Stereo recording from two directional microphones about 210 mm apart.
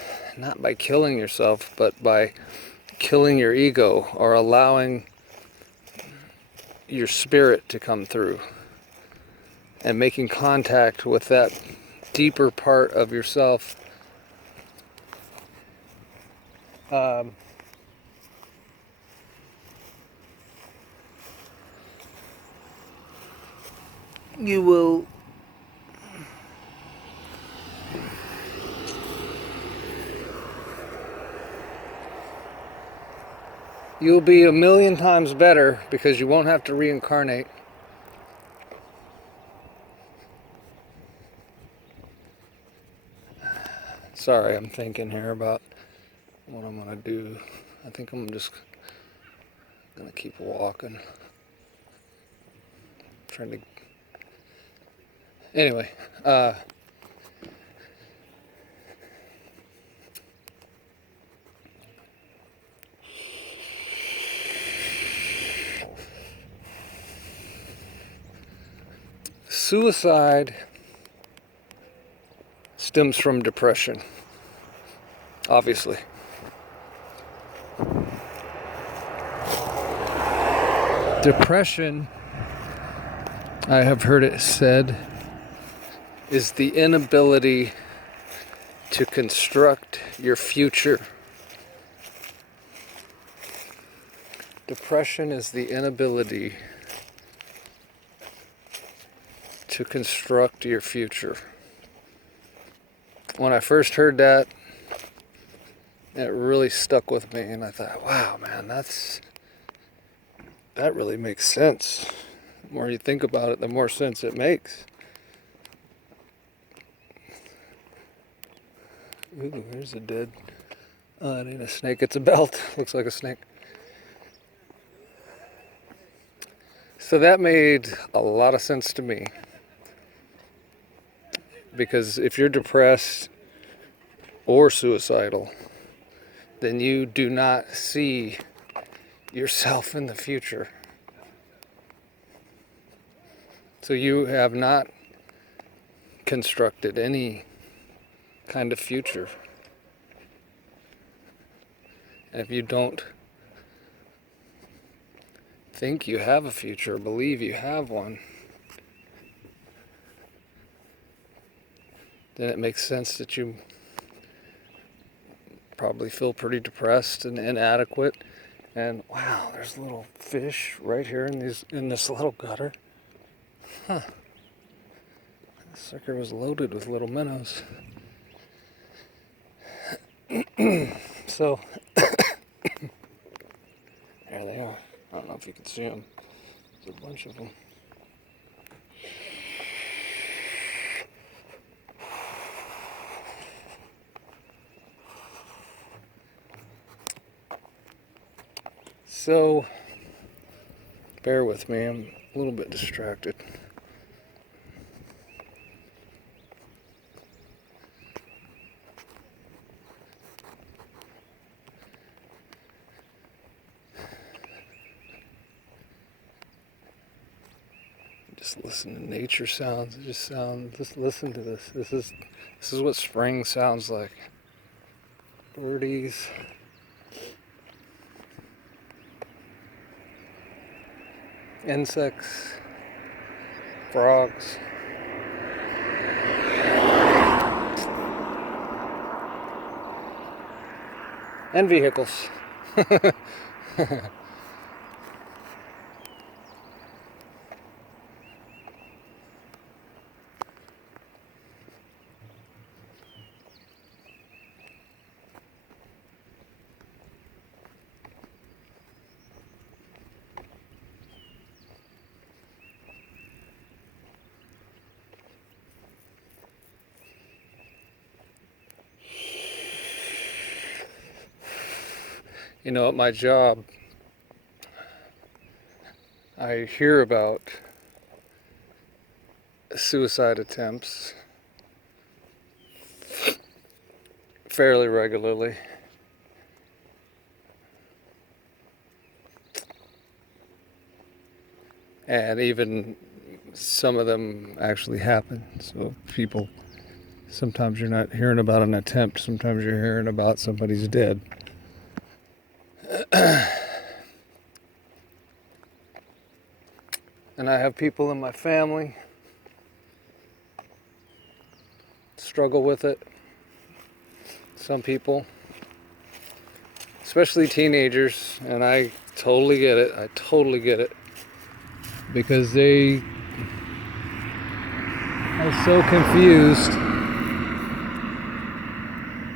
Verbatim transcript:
not by killing yourself, but by killing your ego, or allowing your spirit to come through and making contact with that deeper part of yourself. Um, you will You'll be a million times better because you won't have to reincarnate. Sorry, I'm thinking here about what I'm going to do. I think I'm just going to keep walking. I'm trying to... Anyway, uh... suicide stems from depression, obviously. Depression, I have heard it said, is the inability to construct your future. Depression is the inability to construct your future. When I first heard that, it really stuck with me, and I thought, wow, man, that's that really makes sense. The more you think about it, the more sense it makes. Ooh, there's a dead, oh, it ain't a snake, it's a belt. Looks like a snake. So that made a lot of sense to me. Because if you're depressed or suicidal, then you do not see yourself in the future. So you have not constructed any kind of future. And if you don't think you have a future, believe you have one, then it makes sense that you probably feel pretty depressed and inadequate. And wow, there's little fish right here in these in this little gutter. Huh. This sucker was loaded with little minnows. So There they are. I don't know if you can see them. There's a bunch of them. So, bear with me, I'm a little bit distracted. Just listen to nature sounds. Just sound. Just listen to this. This is this is what spring sounds like. Birdies. Insects. Frogs. And vehicles. You know, at my job, I hear about suicide attempts fairly regularly. And even some of them actually happen. So people, sometimes you're not hearing about an attempt, sometimes you're hearing about somebody's dead. And I have people in my family struggle with it. Some people, especially teenagers, and I totally get it. I totally get it. Because they are so confused.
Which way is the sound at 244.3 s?
15° left (ahead or behind).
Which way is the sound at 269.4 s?
45° left (ahead or behind).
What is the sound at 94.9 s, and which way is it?
Speech, 35° left (ahead or behind).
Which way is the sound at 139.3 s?
45° left (ahead or behind).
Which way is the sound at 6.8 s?
45° left (ahead or behind).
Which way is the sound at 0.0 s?
45° left (ahead or behind).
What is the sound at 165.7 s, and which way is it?
Speech, 45° left (ahead or behind).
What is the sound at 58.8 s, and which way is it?
Vehicle, 45° left (ahead or behind).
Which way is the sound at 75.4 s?
45° left (ahead or behind).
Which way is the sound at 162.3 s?
40° left (ahead or behind).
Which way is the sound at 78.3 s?
15° left (ahead or behind).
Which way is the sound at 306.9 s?
45° left (ahead or behind).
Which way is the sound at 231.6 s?
45° left (ahead or behind).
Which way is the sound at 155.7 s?
45° left (ahead or behind).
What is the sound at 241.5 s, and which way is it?
Speech, 40° left (ahead or behind).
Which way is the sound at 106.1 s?
45° left (ahead or behind).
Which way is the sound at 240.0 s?
25° left (ahead or behind).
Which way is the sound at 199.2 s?
40° left (ahead or behind).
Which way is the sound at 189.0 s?
40° left (ahead or behind).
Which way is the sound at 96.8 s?
35° right (ahead or behind).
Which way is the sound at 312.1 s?
45° left (ahead or behind).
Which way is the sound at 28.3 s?
40° left (ahead or behind).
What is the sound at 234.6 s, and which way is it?
Vehicle, 45° left (ahead or behind).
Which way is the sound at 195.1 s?
30° left (ahead or behind).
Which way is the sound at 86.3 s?
45° left (ahead or behind).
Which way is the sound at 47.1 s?
40° left (ahead or behind).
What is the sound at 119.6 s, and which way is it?
Speech, 35° left (ahead or behind).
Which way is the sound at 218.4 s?
35° left (ahead or behind).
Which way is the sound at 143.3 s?
45° left (ahead or behind).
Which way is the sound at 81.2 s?
45° left (ahead or behind).